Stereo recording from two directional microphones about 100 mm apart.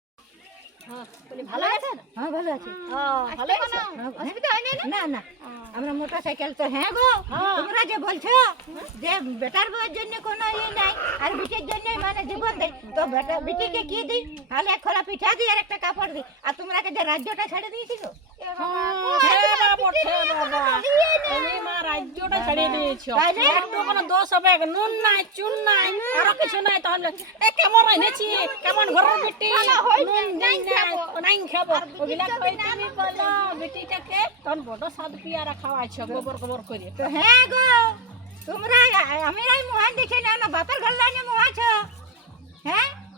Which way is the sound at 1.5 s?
35° right (ahead or behind).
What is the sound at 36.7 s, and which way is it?
Speech, 35° right (ahead or behind).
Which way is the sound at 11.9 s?
35° right (ahead or behind).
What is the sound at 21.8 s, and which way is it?
Speech, 40° right (ahead or behind).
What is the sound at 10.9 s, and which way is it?
Speech, 25° left (ahead or behind).